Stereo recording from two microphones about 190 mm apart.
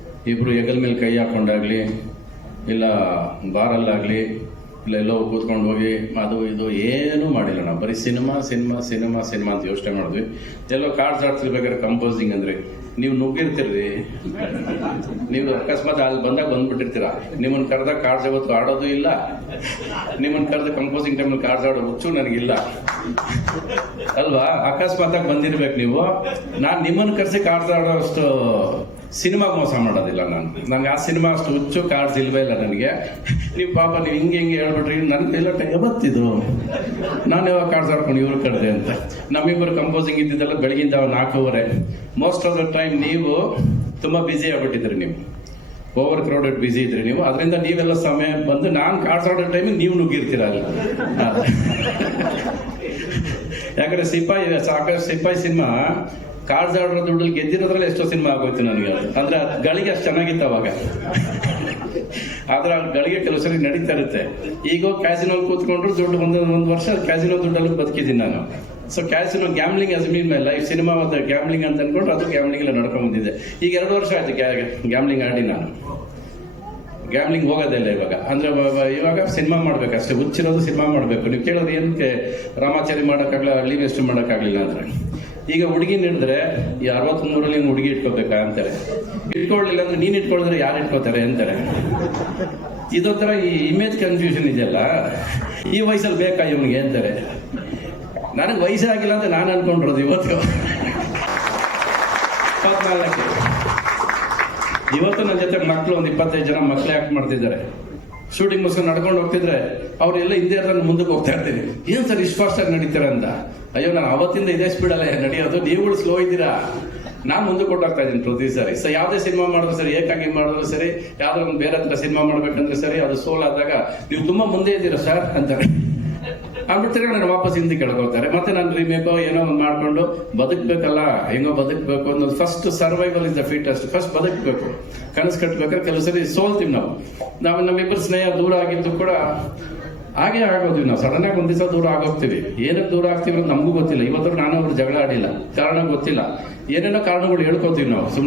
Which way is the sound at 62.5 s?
45° left (ahead or behind).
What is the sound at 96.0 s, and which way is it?
A man's voice, 40° left (ahead or behind).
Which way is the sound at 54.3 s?
45° left (ahead or behind).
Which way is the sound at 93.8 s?
45° left (ahead or behind).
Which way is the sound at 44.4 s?
45° left (ahead or behind).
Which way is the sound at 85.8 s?
45° left (ahead or behind).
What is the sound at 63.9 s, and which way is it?
A man's voice, 45° left (ahead or behind).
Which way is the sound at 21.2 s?
45° left (ahead or behind).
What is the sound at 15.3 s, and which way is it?
A man's voice, 45° left (ahead or behind).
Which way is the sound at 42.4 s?
45° left (ahead or behind).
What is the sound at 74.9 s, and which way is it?
A man's voice, 45° left (ahead or behind).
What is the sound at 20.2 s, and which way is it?
A man's voice, 45° left (ahead or behind).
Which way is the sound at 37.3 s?
45° left (ahead or behind).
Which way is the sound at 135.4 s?
40° left (ahead or behind).